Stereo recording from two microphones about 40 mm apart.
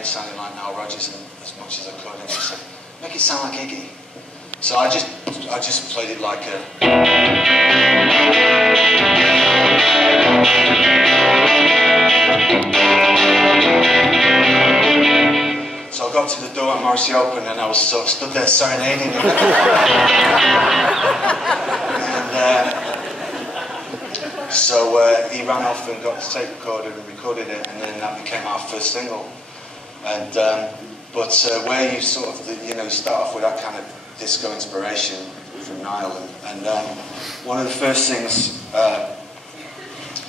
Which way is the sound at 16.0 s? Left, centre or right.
Centre.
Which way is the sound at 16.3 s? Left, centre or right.
Centre.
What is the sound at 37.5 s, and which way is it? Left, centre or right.
A man's voice, centre.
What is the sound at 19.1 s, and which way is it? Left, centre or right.
A man's voice, left.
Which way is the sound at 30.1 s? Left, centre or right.
Left.